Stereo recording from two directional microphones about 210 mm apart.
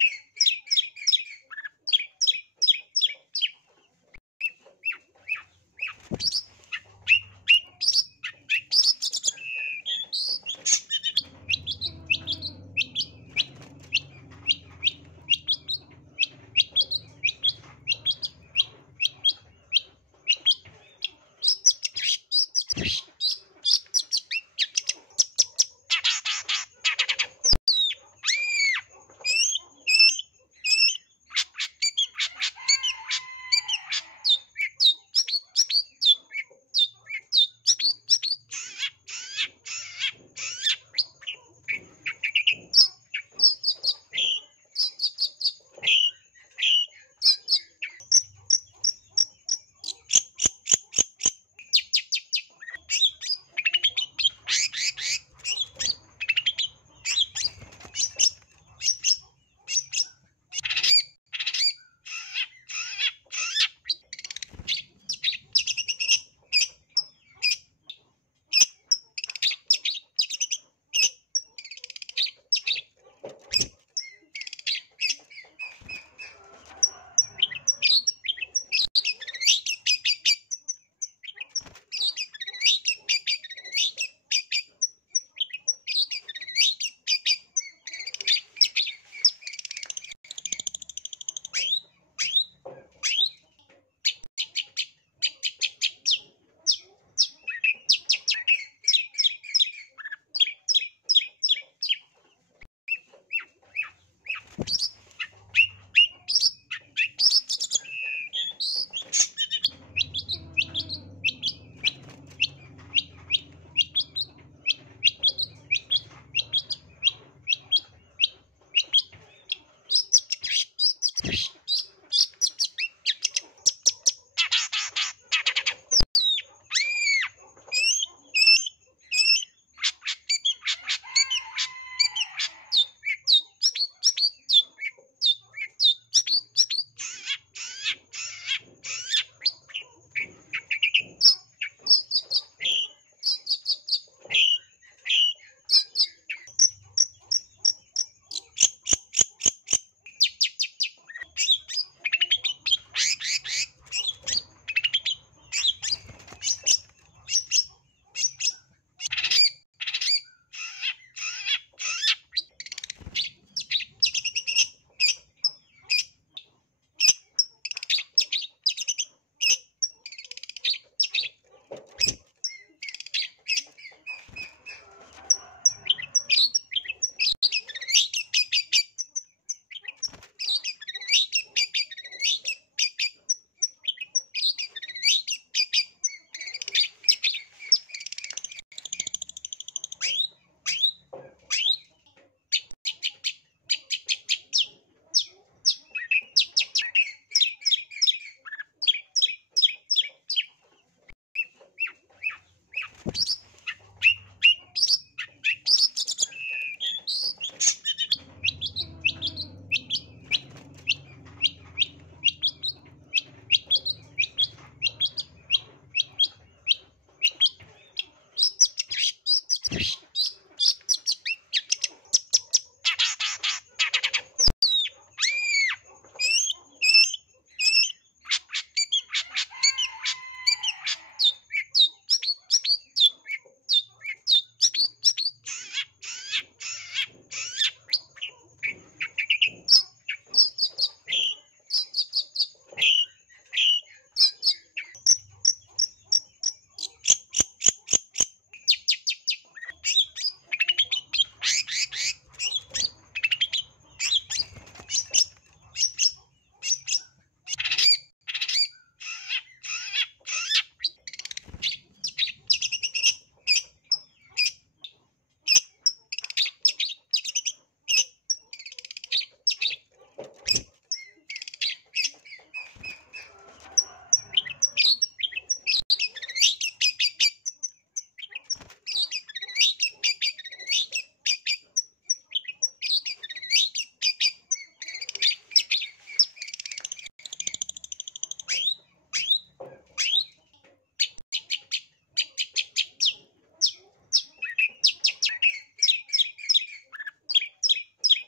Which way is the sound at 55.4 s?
10° left (ahead or behind).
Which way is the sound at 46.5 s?
Centre (ahead or behind).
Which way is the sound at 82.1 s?
5° left (ahead or behind).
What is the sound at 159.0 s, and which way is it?
Owl, 5° left (ahead or behind).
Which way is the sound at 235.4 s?
Centre (ahead or behind).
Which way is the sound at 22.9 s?
Centre (ahead or behind).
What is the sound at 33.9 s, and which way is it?
Bird, centre (ahead or behind).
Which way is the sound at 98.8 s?
15° left (ahead or behind).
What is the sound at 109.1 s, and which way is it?
Bird, 15° right (ahead or behind).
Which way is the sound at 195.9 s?
Centre (ahead or behind).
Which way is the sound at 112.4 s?
Centre (ahead or behind).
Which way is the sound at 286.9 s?
25° right (ahead or behind).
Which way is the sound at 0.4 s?
15° left (ahead or behind).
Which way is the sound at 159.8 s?
5° left (ahead or behind).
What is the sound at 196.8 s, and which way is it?
Bird, 15° left (ahead or behind).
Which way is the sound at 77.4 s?
30° left (ahead or behind).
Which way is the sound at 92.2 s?
10° left (ahead or behind).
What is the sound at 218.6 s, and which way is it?
Bird, 10° left (ahead or behind).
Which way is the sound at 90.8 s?
10° left (ahead or behind).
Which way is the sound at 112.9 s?
10° left (ahead or behind).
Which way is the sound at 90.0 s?
25° right (ahead or behind).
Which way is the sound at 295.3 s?
15° left (ahead or behind).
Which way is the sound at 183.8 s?
10° left (ahead or behind).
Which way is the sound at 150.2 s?
10° left (ahead or behind).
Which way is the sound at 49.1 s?
Centre (ahead or behind).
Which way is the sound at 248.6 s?
10° left (ahead or behind).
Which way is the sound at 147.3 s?
5° left (ahead or behind).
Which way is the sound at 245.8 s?
5° left (ahead or behind).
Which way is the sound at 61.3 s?
5° left (ahead or behind).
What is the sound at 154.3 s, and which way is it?
Bird, 10° left (ahead or behind).